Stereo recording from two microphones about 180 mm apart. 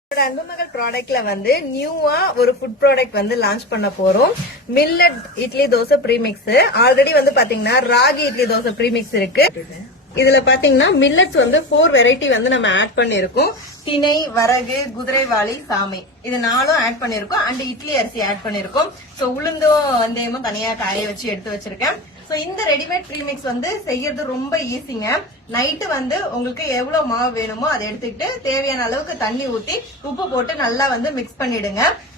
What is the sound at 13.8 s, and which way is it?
A woman's voice, 25° left (ahead or behind).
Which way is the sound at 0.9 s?
60° left (ahead or behind).